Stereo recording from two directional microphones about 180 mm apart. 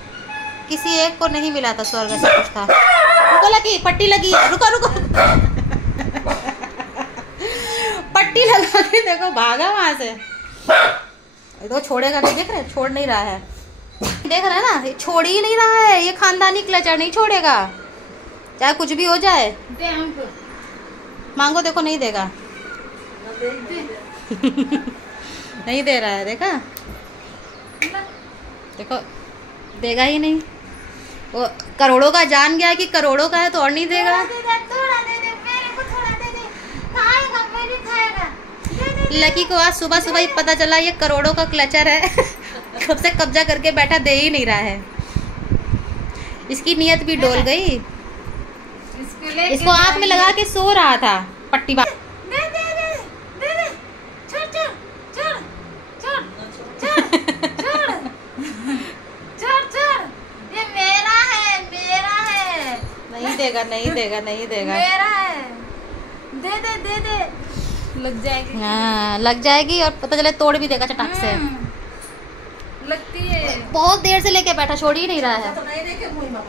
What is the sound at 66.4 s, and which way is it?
A woman's voice, 10° left (ahead or behind).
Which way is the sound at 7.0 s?
20° left (ahead or behind).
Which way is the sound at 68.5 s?
10° left (ahead or behind).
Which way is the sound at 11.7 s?
15° left (ahead or behind).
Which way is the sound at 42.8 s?
Centre (ahead or behind).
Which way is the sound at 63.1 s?
Centre (ahead or behind).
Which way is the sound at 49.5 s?
5° left (ahead or behind).